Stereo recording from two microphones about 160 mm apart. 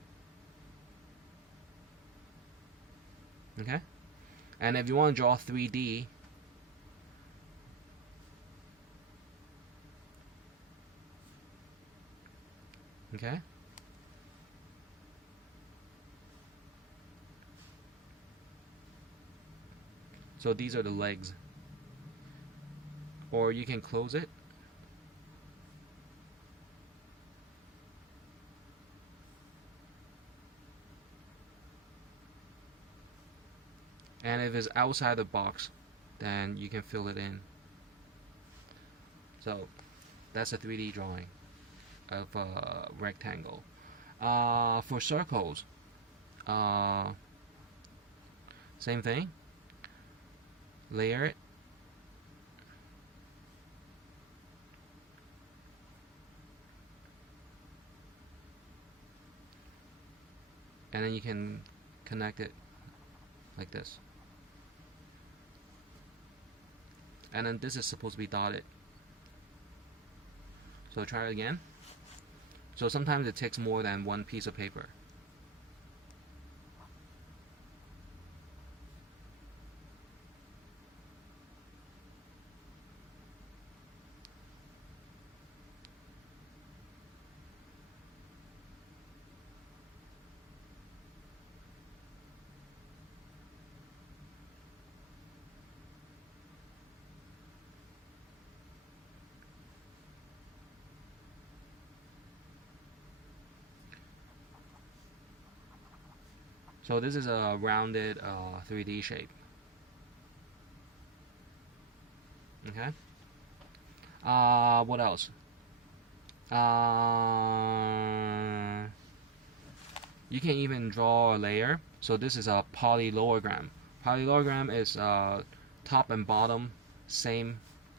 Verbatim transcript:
Okay? And if you want to draw three D, okay? So these are the legs. Or you can close it. And if it's outside the box, then you can fill it in. So that's a three D drawing of a rectangle. Uh, for circles, uh, same thing. Layer it. And then you can connect it like this. And then this is supposed to be dotted. So try it again. So sometimes it takes more than one piece of paper. So this is a rounded uh, three D shape. Okay. Uh, what else? Uh, you can even draw a layer. So this is a polylogogram. Polylogogram is uh, top and bottom same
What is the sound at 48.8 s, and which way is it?
Speech, 75° right (ahead or behind).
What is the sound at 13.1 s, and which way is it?
Speech, 70° right (ahead or behind).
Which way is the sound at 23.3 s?
90° right.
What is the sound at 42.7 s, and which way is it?
Speech, 90° right.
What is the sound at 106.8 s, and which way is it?
Speech, 60° right (ahead or behind).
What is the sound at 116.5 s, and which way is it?
Music, 65° right (ahead or behind).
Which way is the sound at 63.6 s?
65° right (ahead or behind).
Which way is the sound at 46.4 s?
75° right (ahead or behind).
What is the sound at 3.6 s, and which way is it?
Speech, 65° right (ahead or behind).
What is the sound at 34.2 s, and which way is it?
Speech, 80° right.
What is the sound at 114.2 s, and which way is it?
Speech, 70° right (ahead or behind).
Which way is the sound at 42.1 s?
90° right.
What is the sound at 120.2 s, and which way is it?
Speech, 75° right (ahead or behind).